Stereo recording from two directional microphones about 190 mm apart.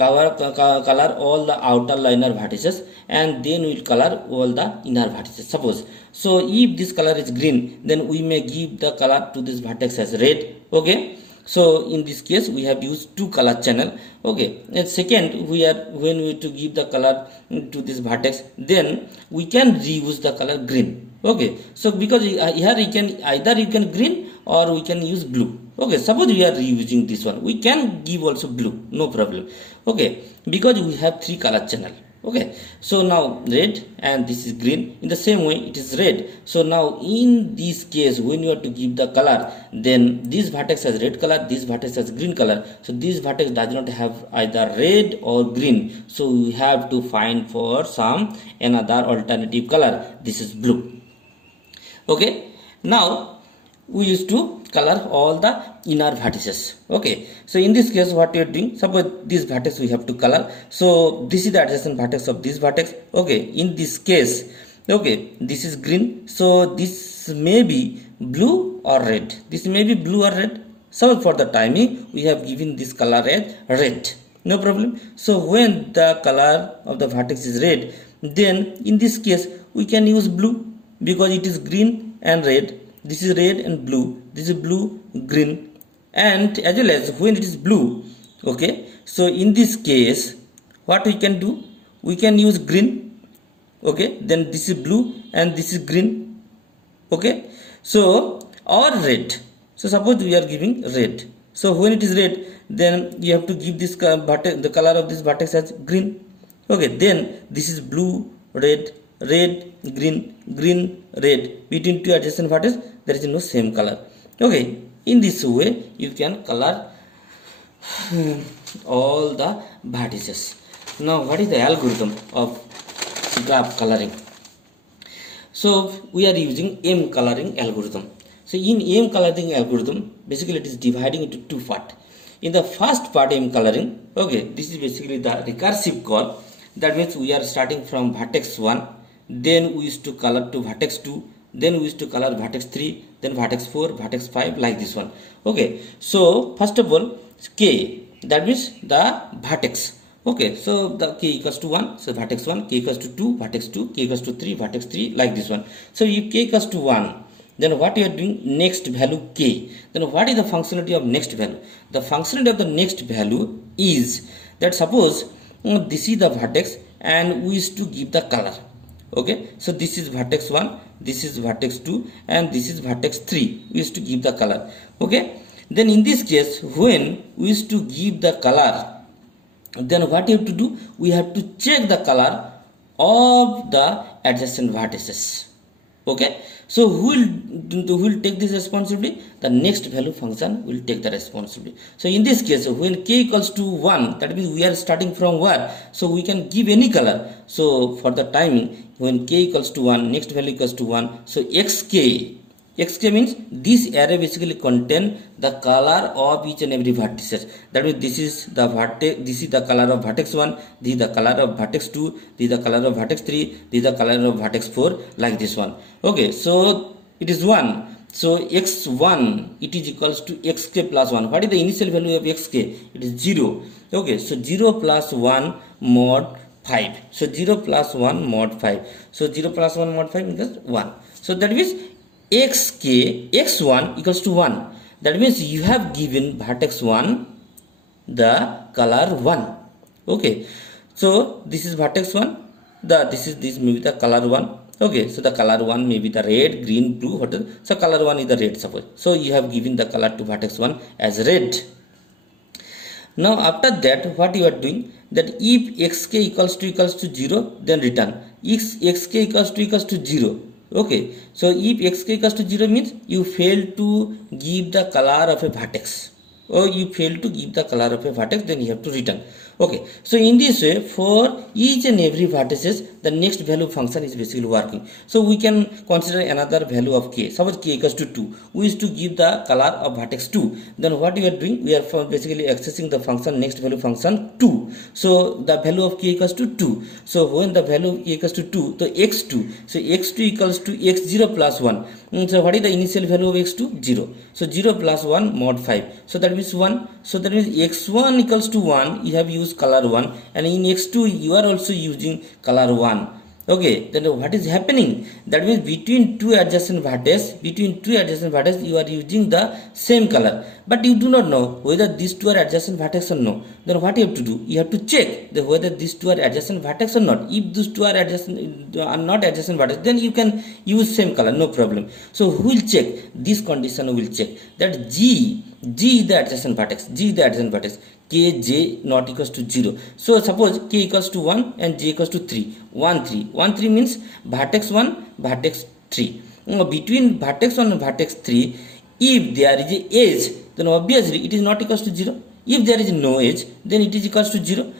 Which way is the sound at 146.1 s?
40° left (ahead or behind).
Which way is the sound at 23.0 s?
50° left (ahead or behind).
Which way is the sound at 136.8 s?
55° left (ahead or behind).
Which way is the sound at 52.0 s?
50° left (ahead or behind).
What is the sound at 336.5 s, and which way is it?
Speech, 55° left (ahead or behind).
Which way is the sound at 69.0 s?
50° left (ahead or behind).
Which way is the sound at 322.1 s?
55° left (ahead or behind).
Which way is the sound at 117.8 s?
55° left (ahead or behind).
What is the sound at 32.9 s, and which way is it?
Speech, 50° left (ahead or behind).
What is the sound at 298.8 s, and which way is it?
A man's voice, 55° left (ahead or behind).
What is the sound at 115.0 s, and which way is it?
A man's voice, 55° left (ahead or behind).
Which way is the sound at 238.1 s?
55° left (ahead or behind).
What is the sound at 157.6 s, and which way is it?
Speech, 45° left (ahead or behind).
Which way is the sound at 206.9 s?
50° left (ahead or behind).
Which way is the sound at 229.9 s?
55° left (ahead or behind).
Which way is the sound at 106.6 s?
55° left (ahead or behind).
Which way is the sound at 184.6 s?
45° left (ahead or behind).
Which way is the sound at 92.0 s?
55° left (ahead or behind).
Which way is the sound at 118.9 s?
50° left (ahead or behind).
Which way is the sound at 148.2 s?
40° left (ahead or behind).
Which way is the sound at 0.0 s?
50° left (ahead or behind).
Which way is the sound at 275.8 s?
50° left (ahead or behind).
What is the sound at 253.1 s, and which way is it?
A man's voice, 50° left (ahead or behind).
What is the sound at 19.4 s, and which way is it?
A man's voice, 45° left (ahead or behind).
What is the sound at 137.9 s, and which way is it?
Speech, 45° left (ahead or behind).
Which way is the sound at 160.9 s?
55° left (ahead or behind).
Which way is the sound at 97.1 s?
55° left (ahead or behind).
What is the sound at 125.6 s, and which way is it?
A man's voice, 45° left (ahead or behind).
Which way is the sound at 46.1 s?
45° left (ahead or behind).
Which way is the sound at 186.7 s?
50° left (ahead or behind).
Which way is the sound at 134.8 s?
55° left (ahead or behind).